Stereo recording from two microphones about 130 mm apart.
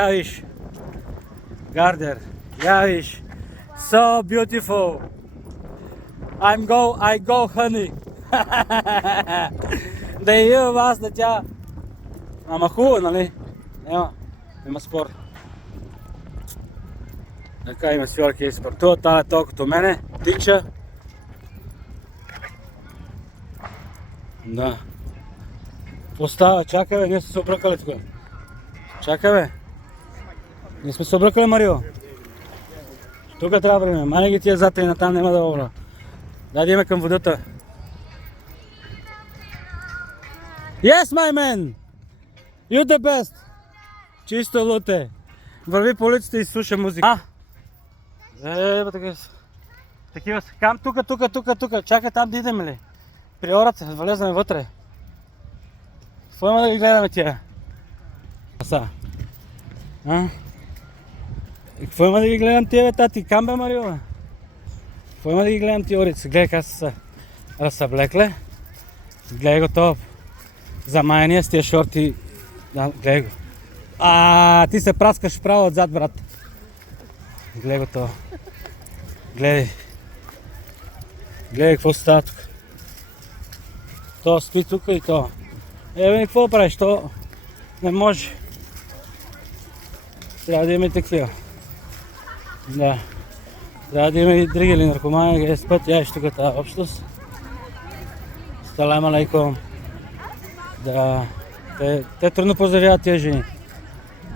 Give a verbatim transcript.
Yavish, Garder, Yavish, so beautiful. I'm go, I go honey. Даю вас дитя на маху, нали? Ема, има спор. Така има свьорки и спортуват, тая е толкова като мене, тича. Да. Постава, чакай бе, ние сме се обръкали тук. Чакай бе. Ние сме се обръкали, Марио. Тук трябва да време, мани ги тия затри, натам няма да обра. Дай да имаме към водата. Yes, my man! You the best! Чисто луте. Върви по улицата и слуша музика. А? Еба така са. Такива са. Кам тука, тука, тука, тука. Чакай там да идем ли? При ората, влезаме вътре. Какво има да ги гледаме тия? Аса. А? Какво има да ги гледам тия бе, тати? Кам бе, Марио бе? Какво има да ги гледам тия орици? Гледай как са разсъблекле. Гледай го топ. Замаяния с тия шорти. Да, гледай го. Ааа, ти се праскаш право отзад, брат. Гледай го това. Гледай. Гледай какво става тук. То спи тук и то. Ебе, какво правиш? То не може. Трябва да има и такива. Да. Трябва да има и дригели наркомани, е спът, я еш тук тази общност. Салам алейкум. Да. Те, те трудно поздравяват тия жени.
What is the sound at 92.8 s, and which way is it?
Speech, 85° left.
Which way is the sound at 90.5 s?
75° left (ahead or behind).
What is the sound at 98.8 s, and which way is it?
Speech, 60° left (ahead or behind).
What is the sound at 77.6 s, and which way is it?
Speech, 90° left.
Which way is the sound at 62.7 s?
75° left (ahead or behind).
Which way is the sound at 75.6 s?
90° left.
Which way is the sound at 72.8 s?
70° left (ahead or behind).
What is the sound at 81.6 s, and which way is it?
Speech, 65° left (ahead or behind).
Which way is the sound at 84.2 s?
45° left (ahead or behind).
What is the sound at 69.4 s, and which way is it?
Speech, 65° left (ahead or behind).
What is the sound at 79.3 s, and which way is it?
Speech, 70° left (ahead or behind).